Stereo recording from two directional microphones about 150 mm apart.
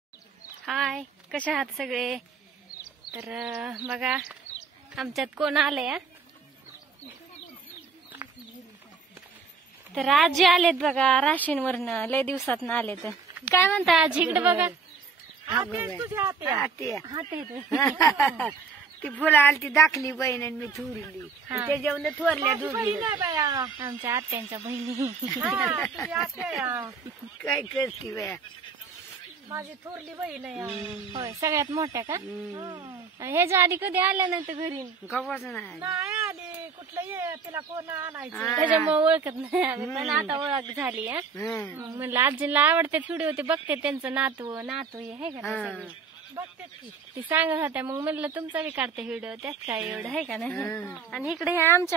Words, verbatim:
हाय, कशा आहात सगळे? तर बघा आमच्यात कोण आलंय. तर आजी आलेत बघा राशीनवरनं, लय दिवसात ना आलेत. काय म्हणता आजी? इकडे बघा. ती फुलं आली, ती दाखली बहीण आणि मी थोरली, ते जेवण थोरल्या दोघी आमच्या आत्यांच्या बहिणी. काय करते बाया, माझी थोरली बहीण आहे. होय, सगळ्यात मोठ्या का? ह्याच्या आधी कधी आल्या नाही तर घरी? कवाच नाही आली. कुठलं ये तिला कोण आणायचं, त्याच्यामुळे ओळखत नाही आम्ही, पण आता ओळख झाली. म्हणलं आजीला आवडते व्हिडिओ, ते बघते त्यांचं नातू नातू हे का नाही बघते ती सांगत होत्या. मग म्हणलं तुमचा बी काढते व्हिडिओ, त्यात काय एवढं आहे का नाही. आणि इकडे हे आमच्या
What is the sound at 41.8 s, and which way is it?
A woman's voice, 15° right (ahead or behind).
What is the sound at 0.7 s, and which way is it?
A woman's voice, centre (ahead or behind).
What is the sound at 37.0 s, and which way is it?
A woman's voice, 15° right (ahead or behind).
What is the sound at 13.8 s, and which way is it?
A woman's voice, 5° right (ahead or behind).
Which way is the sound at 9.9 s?
Centre (ahead or behind).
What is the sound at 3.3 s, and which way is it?
A woman's voice, 5° right (ahead or behind).